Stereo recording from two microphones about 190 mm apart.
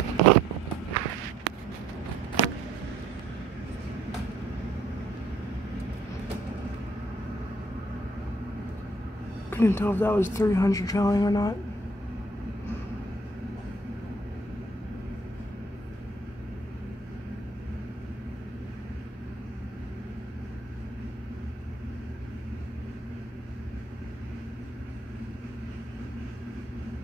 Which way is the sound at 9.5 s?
10° left (ahead or behind).